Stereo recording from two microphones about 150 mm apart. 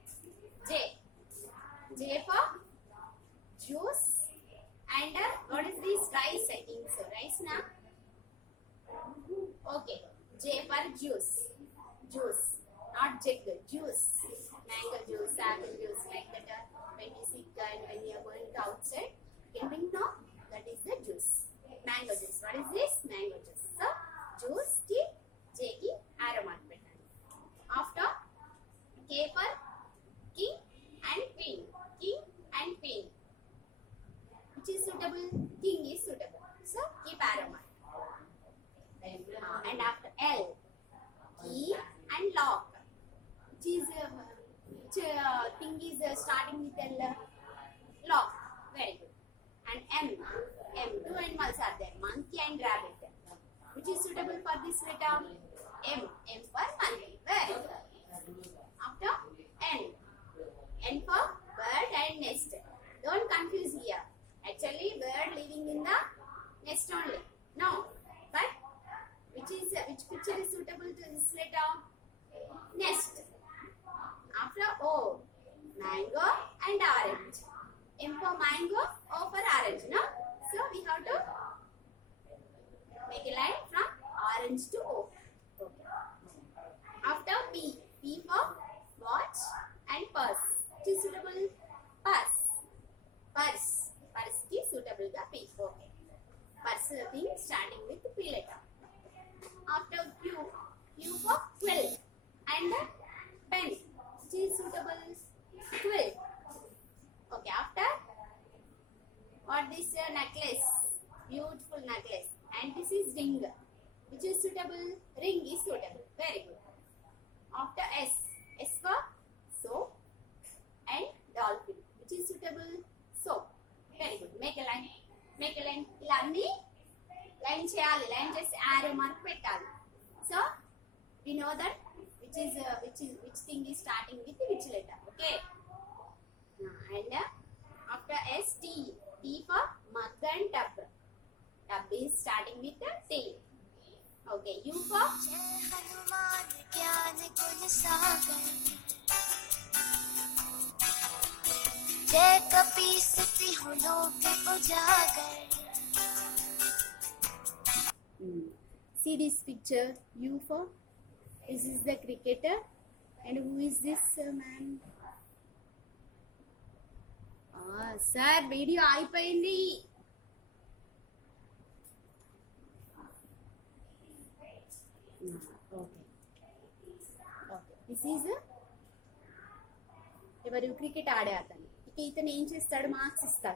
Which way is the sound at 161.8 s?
65° right (ahead or behind).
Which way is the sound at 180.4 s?
35° right (ahead or behind).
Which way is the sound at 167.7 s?
70° right (ahead or behind).